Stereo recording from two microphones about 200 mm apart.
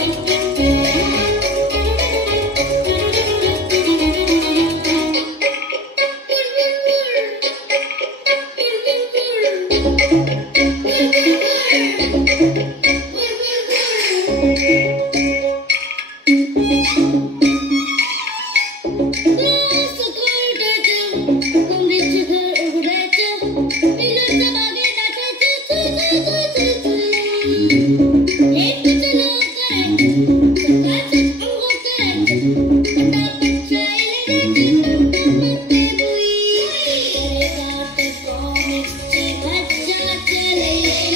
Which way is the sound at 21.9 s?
60° right (ahead or behind).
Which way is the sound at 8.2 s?
60° right (ahead or behind).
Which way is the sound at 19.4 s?
60° right (ahead or behind).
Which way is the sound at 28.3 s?
60° right (ahead or behind).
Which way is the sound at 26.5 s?
60° right (ahead or behind).